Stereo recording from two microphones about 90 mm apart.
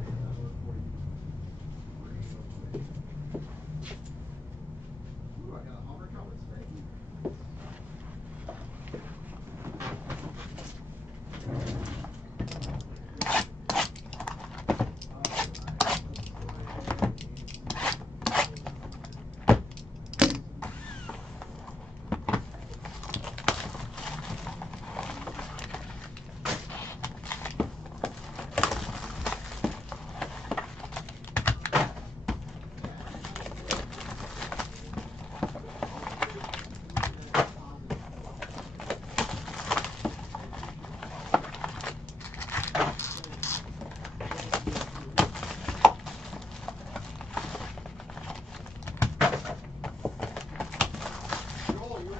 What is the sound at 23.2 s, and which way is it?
Clip-clop, 5° left (ahead or behind).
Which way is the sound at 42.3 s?
25° left (ahead or behind).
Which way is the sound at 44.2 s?
Centre (ahead or behind).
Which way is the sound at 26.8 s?
25° left (ahead or behind).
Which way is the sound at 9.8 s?
15° right (ahead or behind).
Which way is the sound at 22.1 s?
5° left (ahead or behind).